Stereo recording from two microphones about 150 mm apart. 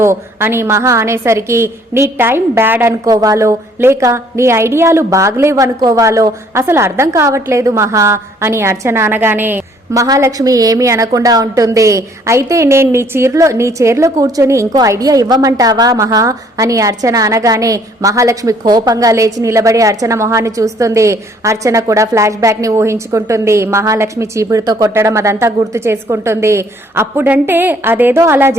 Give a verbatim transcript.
అని మహా అనేసరికి నీ టైం బ్యాడ్ అనుకోవాలో లేక నీ ఐడియాలు బాగలేవు అనుకోవాలో అసలు అర్థం కావట్లేదు మహా అని అర్చన అనగానే మహాలక్ష్మి ఏమీ అనకుండా ఉంటుంది. అయితే నేను నీ చీరలో నీ చీరలో కూర్చొని ఇంకో ఐడియా ఇవ్వమంటావా మహా అని అర్చన అనగానే మహాలక్ష్మి కోపంగా లేచి నిలబడి అర్చన మొహాన్ని చూస్తుంది. అర్చన కూడా ఫ్లాష్ బ్యాక్ ని ఊహించుకుంటుంది. మహాలక్ష్మి చీపురుతో కొట్టడం అదంతా గుర్తు చేసుకుంటుంది. అప్పుడంటే అదేదో అలా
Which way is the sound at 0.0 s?
15° right (ahead or behind).